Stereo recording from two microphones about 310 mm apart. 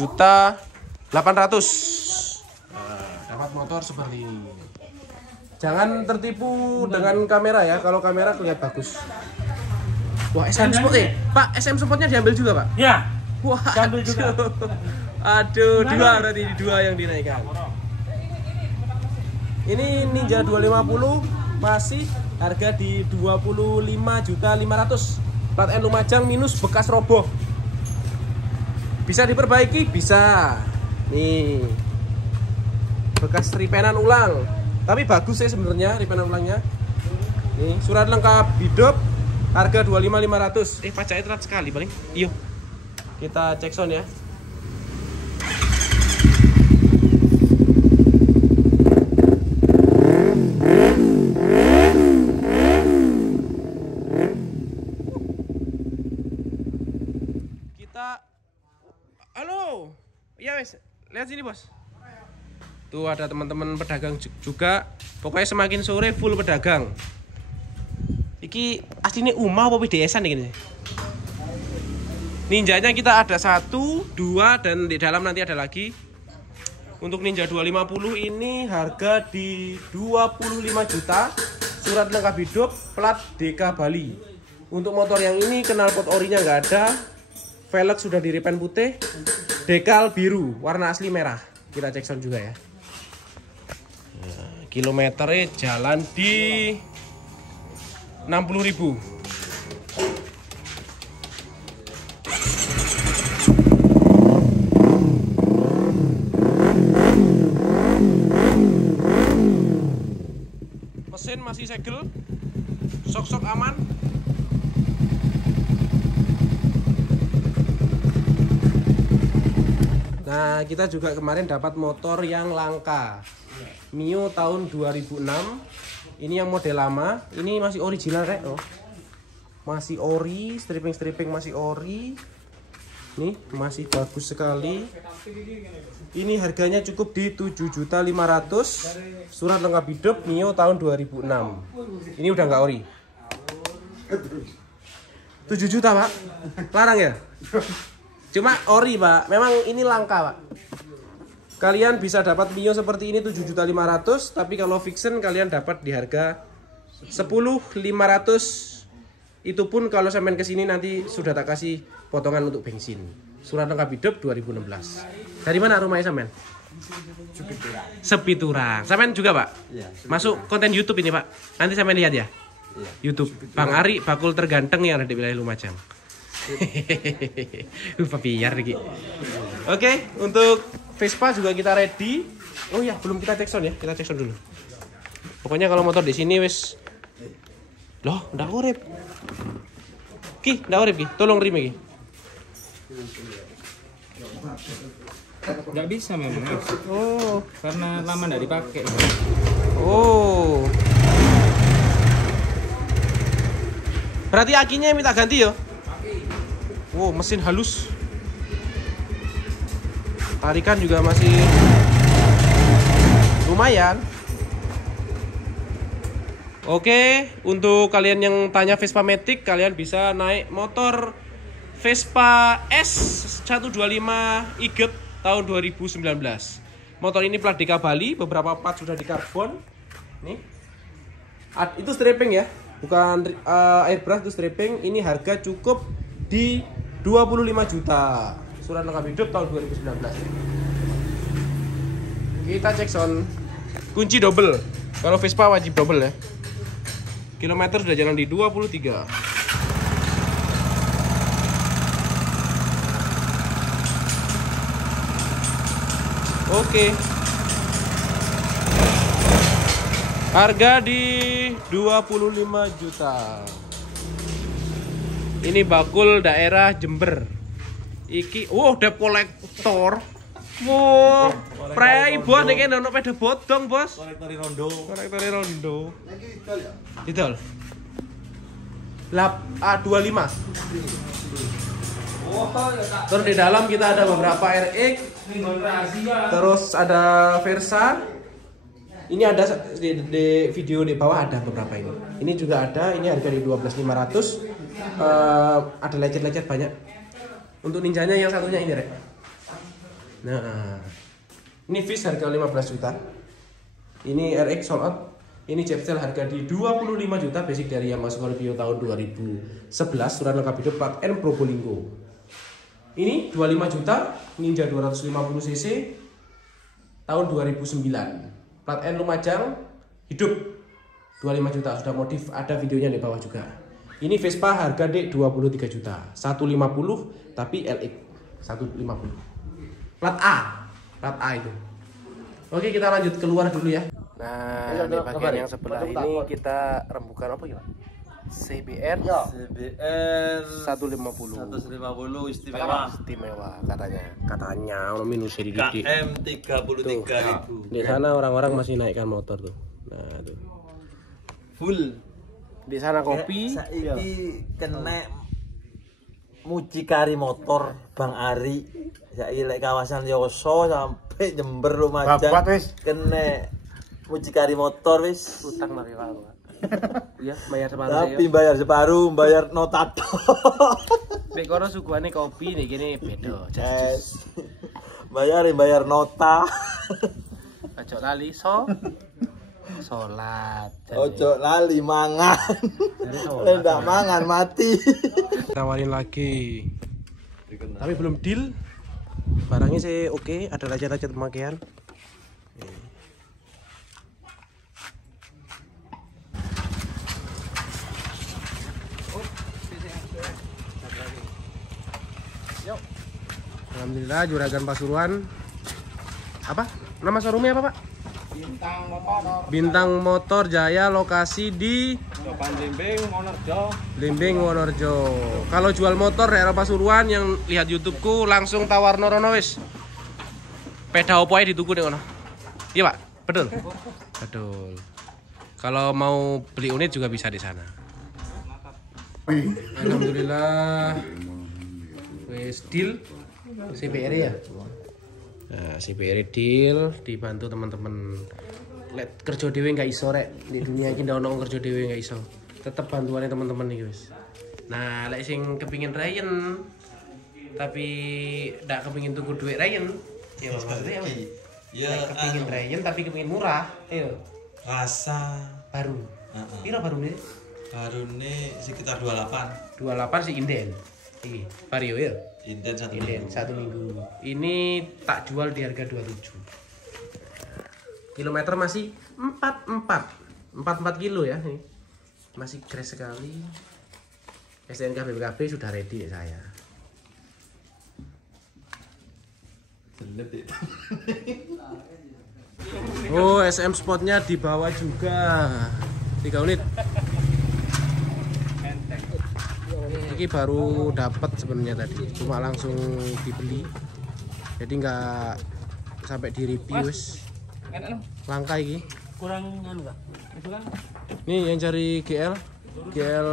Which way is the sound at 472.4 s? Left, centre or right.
Centre.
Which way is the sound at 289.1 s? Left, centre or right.
Centre.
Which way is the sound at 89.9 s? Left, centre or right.
Centre.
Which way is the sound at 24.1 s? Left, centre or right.
Centre.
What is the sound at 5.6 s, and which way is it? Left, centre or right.
Speech, centre.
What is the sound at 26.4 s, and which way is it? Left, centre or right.
Speech, right.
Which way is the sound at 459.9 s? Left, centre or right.
Centre.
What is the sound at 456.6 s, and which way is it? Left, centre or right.
Speech, centre.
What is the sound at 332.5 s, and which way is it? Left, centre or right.
A man's voice, centre.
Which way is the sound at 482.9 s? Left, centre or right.
Centre.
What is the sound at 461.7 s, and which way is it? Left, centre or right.
Speech, centre.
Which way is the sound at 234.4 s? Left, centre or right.
Centre.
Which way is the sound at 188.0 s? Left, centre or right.
Centre.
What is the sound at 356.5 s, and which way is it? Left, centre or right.
Speech, centre.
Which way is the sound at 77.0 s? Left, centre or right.
Centre.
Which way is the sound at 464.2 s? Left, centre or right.
Centre.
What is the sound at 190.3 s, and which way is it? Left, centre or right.
Speech, centre.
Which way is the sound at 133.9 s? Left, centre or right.
Centre.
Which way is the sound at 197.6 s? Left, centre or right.
Right.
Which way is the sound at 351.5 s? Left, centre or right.
Left.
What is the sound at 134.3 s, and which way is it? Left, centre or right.
Speech, centre.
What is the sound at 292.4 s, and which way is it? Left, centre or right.
A man's voice, right.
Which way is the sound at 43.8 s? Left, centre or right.
Right.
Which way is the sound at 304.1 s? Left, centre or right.
Centre.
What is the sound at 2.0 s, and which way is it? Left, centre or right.
Speech, left.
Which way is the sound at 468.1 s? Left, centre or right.
Centre.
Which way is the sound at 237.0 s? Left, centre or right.
Centre.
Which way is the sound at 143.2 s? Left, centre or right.
Centre.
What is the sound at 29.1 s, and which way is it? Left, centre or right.
A man's voice, centre.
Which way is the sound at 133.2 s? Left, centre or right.
Centre.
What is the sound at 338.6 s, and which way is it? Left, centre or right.
Speech, centre.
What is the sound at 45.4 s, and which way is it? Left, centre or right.
Vehicle, centre.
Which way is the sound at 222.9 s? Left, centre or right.
Centre.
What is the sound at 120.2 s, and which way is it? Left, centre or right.
Speech, centre.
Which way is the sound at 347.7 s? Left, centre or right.
Centre.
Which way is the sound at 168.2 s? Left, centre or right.
Centre.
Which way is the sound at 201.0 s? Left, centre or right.
Centre.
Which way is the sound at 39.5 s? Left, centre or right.
Centre.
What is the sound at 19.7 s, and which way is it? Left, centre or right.
Speech, centre.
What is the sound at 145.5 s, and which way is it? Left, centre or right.
Speech, centre.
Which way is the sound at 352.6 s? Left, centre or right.
Centre.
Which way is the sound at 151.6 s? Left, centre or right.
Centre.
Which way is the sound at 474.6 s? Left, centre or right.
Centre.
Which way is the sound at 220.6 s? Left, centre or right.
Centre.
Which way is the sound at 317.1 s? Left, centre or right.
Centre.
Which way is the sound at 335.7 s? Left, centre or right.
Centre.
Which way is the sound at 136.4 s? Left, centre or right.
Centre.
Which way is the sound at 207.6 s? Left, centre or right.
Left.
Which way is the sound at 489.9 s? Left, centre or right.
Centre.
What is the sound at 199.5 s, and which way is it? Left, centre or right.
Speech, centre.